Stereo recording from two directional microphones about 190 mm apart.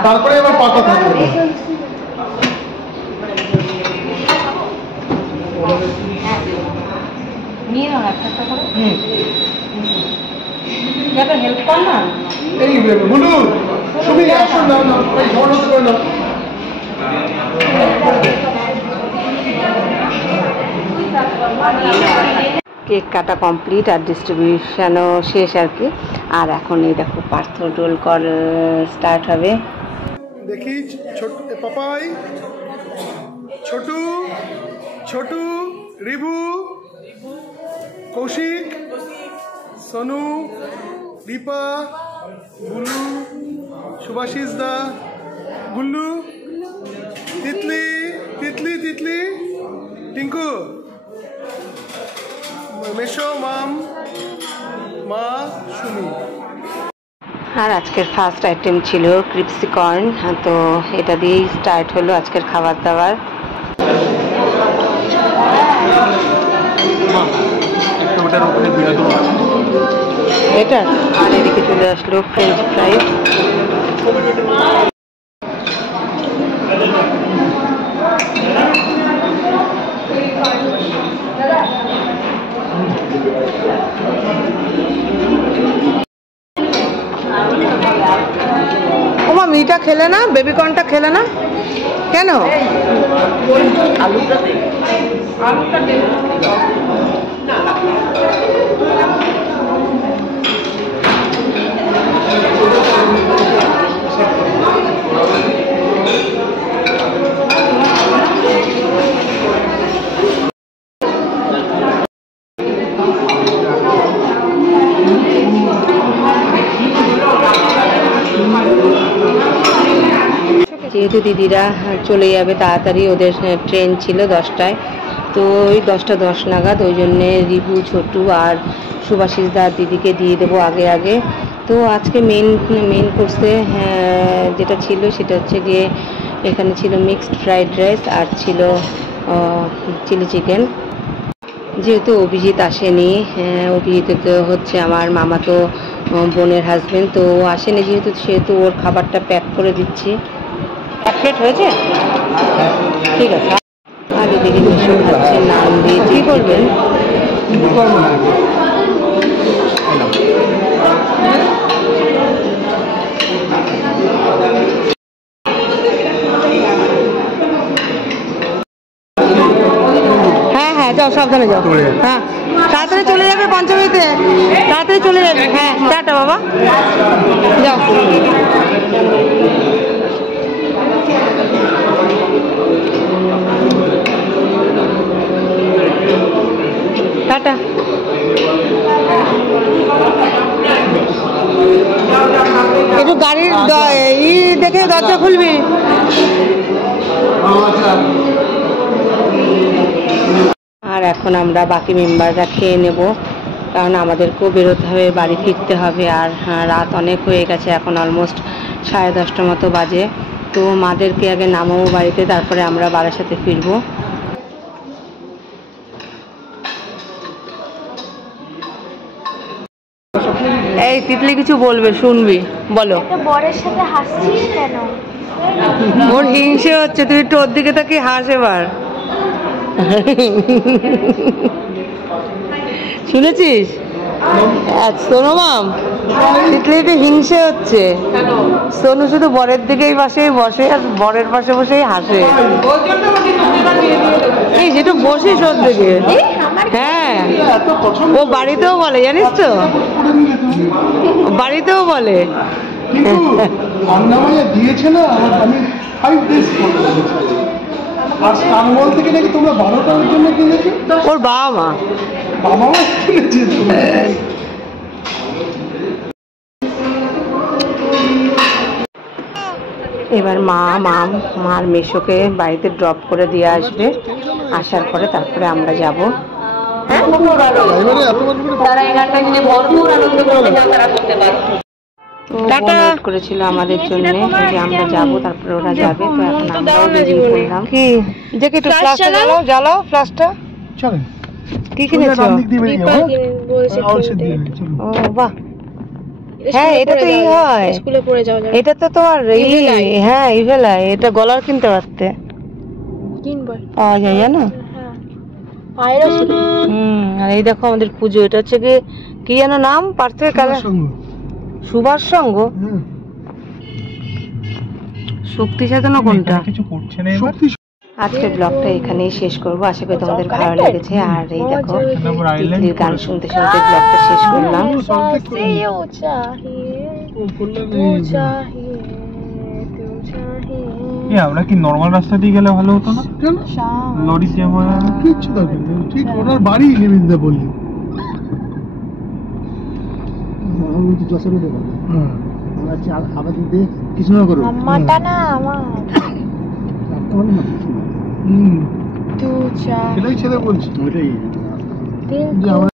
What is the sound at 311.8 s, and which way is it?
A woman's voice, 15° right (ahead or behind).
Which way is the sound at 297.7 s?
50° right (ahead or behind).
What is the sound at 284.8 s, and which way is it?
A woman's voice, 5° left (ahead or behind).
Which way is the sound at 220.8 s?
10° right (ahead or behind).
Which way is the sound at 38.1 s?
5° left (ahead or behind).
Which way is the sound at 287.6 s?
15° right (ahead or behind).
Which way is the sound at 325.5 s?
20° right (ahead or behind).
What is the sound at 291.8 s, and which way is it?
Speech, 10° right (ahead or behind).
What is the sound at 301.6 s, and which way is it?
Speech, 10° right (ahead or behind).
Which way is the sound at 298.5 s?
10° right (ahead or behind).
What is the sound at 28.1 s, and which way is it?
Speech, 10° left (ahead or behind).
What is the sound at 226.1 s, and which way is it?
A man's voice, 15° right (ahead or behind).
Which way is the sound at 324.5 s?
5° left (ahead or behind).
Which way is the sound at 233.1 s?
25° right (ahead or behind).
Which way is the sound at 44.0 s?
5° left (ahead or behind).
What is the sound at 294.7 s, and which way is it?
Speech, 10° right (ahead or behind).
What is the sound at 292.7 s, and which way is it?
Speech, 50° right (ahead or behind).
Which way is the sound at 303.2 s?
15° right (ahead or behind).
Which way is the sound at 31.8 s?
5° left (ahead or behind).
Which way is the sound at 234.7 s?
20° right (ahead or behind).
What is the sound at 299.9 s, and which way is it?
Speech, 10° right (ahead or behind).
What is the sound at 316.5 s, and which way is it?
Speech, 70° right (ahead or behind).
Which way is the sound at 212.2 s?
10° left (ahead or behind).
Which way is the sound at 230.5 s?
20° right (ahead or behind).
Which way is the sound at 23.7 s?
5° left (ahead or behind).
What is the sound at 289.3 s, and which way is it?
A woman's voice, 5° right (ahead or behind).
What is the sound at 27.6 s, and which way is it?
Speech, 5° right (ahead or behind).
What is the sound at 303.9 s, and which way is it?
Speech, 40° right (ahead or behind).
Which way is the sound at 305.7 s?
25° right (ahead or behind).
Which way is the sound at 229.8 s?
5° right (ahead or behind).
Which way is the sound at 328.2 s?
25° right (ahead or behind).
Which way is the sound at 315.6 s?
15° right (ahead or behind).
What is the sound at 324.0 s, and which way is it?
A woman's voice, 20° right (ahead or behind).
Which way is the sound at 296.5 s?
5° right (ahead or behind).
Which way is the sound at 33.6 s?
5° left (ahead or behind).